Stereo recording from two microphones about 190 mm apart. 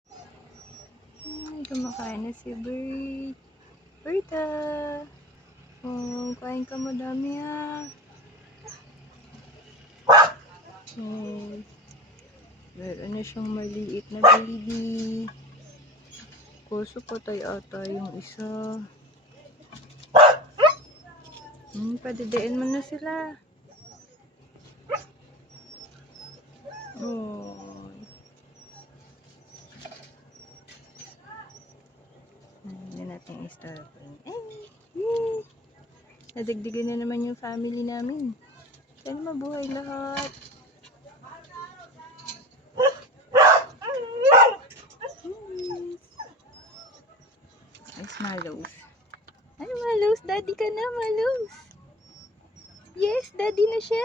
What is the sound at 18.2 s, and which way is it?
Speech, 15° left (ahead or behind).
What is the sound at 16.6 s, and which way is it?
Speech, 15° left (ahead or behind).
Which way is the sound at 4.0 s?
10° left (ahead or behind).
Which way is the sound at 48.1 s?
65° right (ahead or behind).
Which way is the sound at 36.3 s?
15° left (ahead or behind).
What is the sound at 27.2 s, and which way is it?
Speech, 15° left (ahead or behind).